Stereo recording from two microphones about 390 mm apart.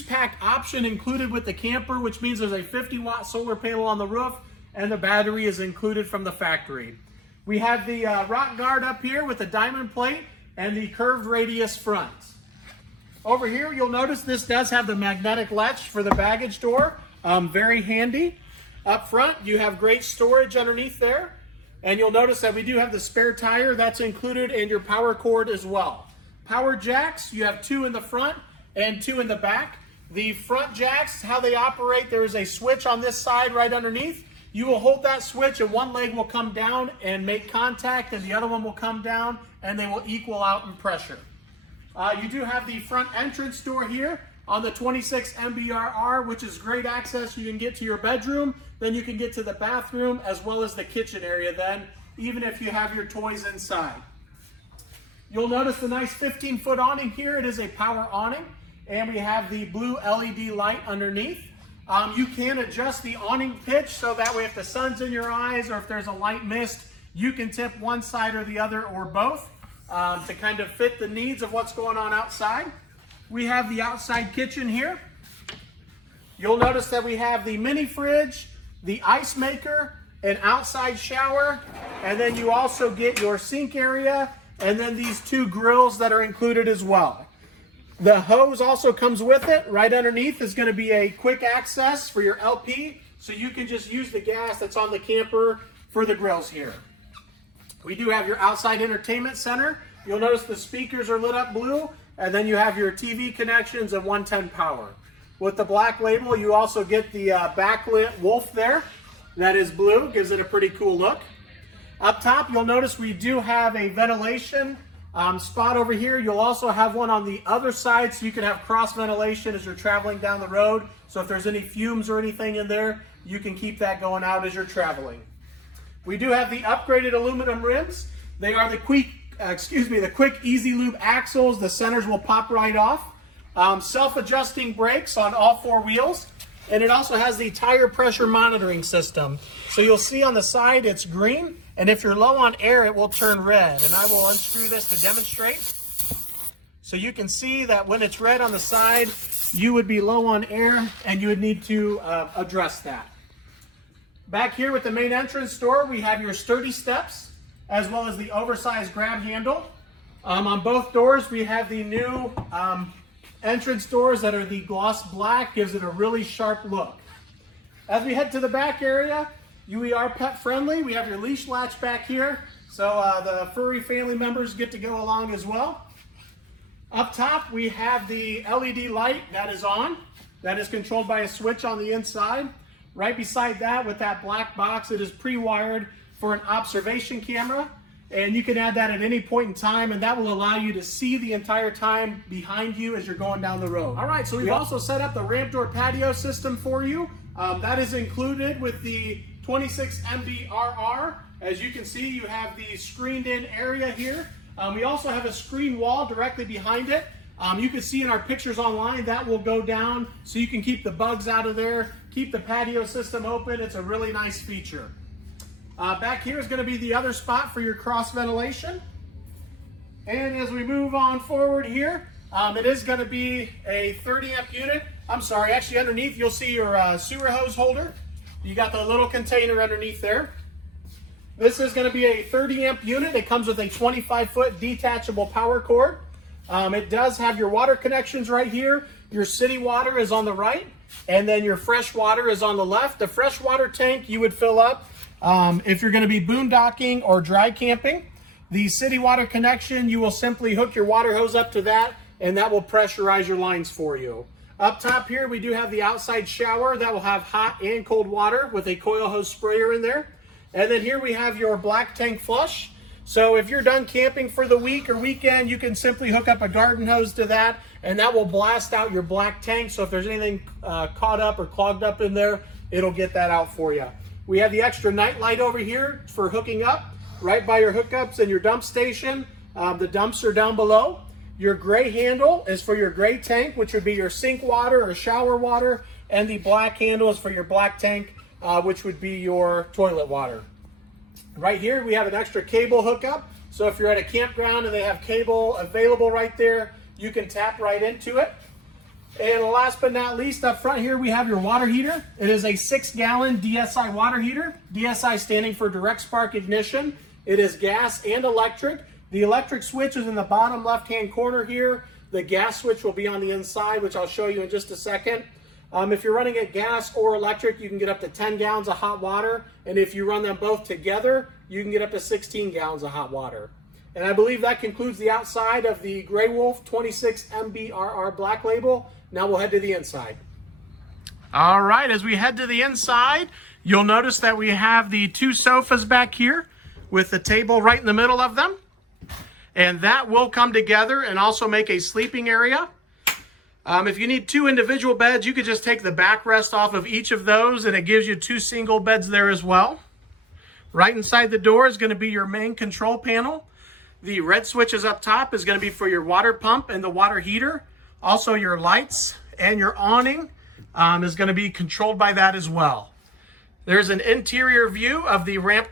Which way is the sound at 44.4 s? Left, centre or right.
Centre.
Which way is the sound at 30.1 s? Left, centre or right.
Centre.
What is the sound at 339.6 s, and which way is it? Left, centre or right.
Speech, centre.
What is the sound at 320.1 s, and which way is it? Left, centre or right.
A man's voice, right.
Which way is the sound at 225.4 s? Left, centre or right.
Right.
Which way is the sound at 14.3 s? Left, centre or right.
Centre.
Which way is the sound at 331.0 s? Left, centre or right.
Centre.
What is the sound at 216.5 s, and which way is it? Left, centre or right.
Speech, centre.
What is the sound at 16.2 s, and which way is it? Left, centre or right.
A man's voice, centre.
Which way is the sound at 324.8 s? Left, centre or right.
Centre.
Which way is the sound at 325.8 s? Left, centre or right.
Right.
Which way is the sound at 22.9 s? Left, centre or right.
Right.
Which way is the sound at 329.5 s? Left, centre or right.
Right.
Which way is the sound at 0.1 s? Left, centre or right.
Centre.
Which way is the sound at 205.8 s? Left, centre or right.
Centre.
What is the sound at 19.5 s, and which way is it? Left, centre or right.
A man's voice, centre.